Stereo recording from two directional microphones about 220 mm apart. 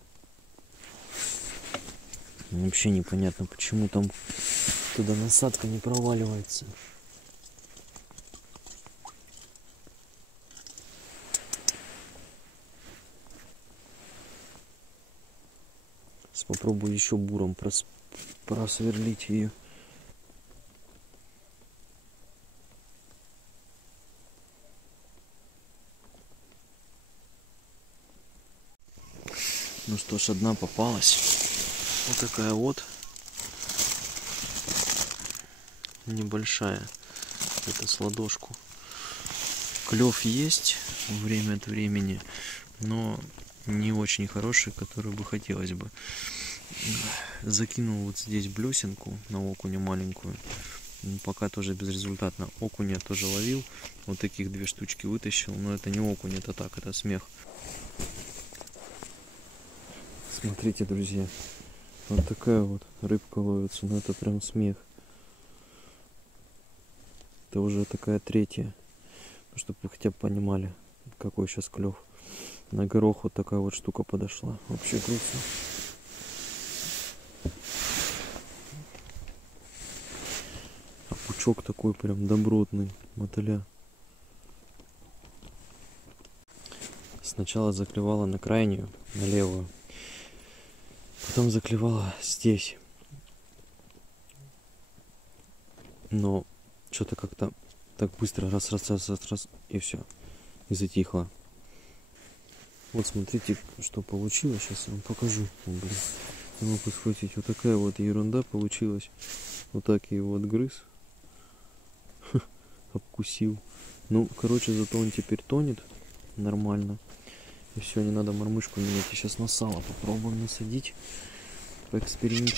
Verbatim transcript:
Вообще непонятно, почему там туда насадка не проваливается. Сейчас попробую еще буром прос... просверлить ее. Ну что ж, одна попалась. Вот такая вот. Небольшая. Это с ладошку. Клев есть время от времени, но не очень хороший, который бы хотелось бы. Закинул вот здесь блесенку на окуня маленькую. Пока тоже безрезультатно. Окуня тоже ловил. Вот таких две штучки вытащил. Но это не окунь, это так, это смех. Смотрите, друзья, вот такая вот рыбка ловится, но это прям смех. Это уже такая третья, чтобы вы хотя бы понимали, какой сейчас клев. На горох вот такая вот штука подошла, вообще грустно. А пучок такой прям добротный, мотыля. Сначала заклевала на крайнюю, на левую. Потом заклевала здесь. Но что-то как-то так быстро раз, раз, раз, раз, раз, и все. И затихло. Вот смотрите, что получилось. Сейчас я вам покажу. О, блин. Я могу схватить. Вот такая вот ерунда получилась. Вот так я его отгрыз. Обкусил. Ну, короче, зато он теперь тонет нормально. И все, не надо мормышку менять. И сейчас на сало попробуем насадить, поэкспериментировать.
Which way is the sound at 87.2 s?
Centre (ahead or behind).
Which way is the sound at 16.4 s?
30° right (ahead or behind).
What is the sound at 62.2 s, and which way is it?
Speech, 5° right (ahead or behind).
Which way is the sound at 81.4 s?
5° right (ahead or behind).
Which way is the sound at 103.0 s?
15° right (ahead or behind).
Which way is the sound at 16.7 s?
20° right (ahead or behind).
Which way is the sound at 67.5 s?
5° right (ahead or behind).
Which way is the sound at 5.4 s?
25° right (ahead or behind).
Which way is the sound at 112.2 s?
5° right (ahead or behind).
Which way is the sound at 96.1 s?
Centre (ahead or behind).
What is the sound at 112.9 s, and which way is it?
Speech, 5° right (ahead or behind).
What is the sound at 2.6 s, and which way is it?
Speech, 5° right (ahead or behind).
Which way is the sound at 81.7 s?
10° right (ahead or behind).